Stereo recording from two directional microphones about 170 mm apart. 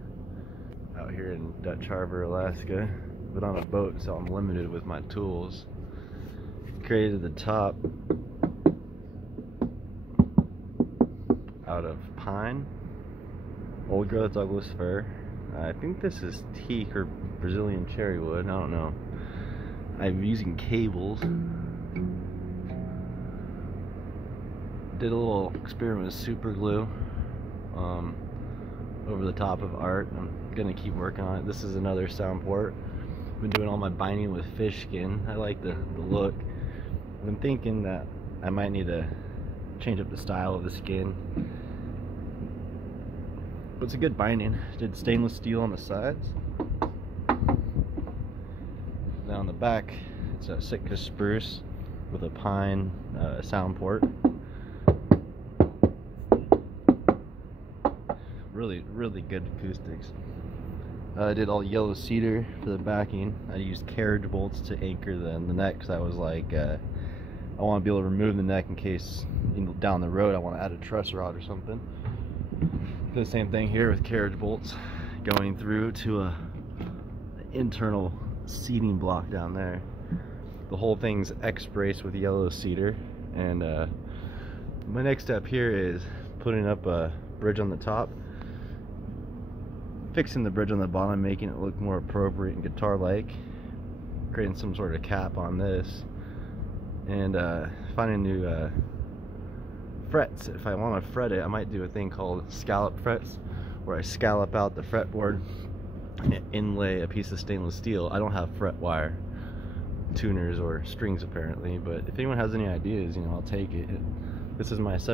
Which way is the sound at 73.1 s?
35° right (ahead or behind).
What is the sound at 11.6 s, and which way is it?
Speech, 10° right (ahead or behind).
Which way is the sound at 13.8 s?
5° right (ahead or behind).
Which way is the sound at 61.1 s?
Centre (ahead or behind).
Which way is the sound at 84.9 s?
Centre (ahead or behind).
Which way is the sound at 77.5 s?
5° right (ahead or behind).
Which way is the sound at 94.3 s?
Centre (ahead or behind).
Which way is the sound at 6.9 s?
Centre (ahead or behind).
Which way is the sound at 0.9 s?
Centre (ahead or behind).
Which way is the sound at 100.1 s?
10° left (ahead or behind).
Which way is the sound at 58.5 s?
Centre (ahead or behind).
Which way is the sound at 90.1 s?
5° left (ahead or behind).